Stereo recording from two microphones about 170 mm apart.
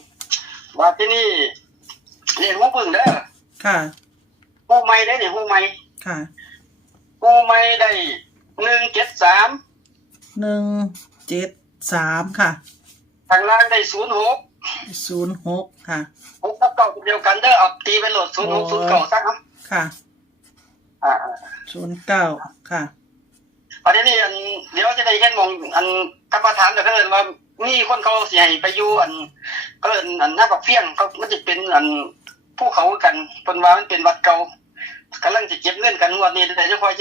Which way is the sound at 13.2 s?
15° right (ahead or behind).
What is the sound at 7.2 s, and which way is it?
A man's voice, 15° right (ahead or behind).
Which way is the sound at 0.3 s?
15° right (ahead or behind).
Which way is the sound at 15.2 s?
5° left (ahead or behind).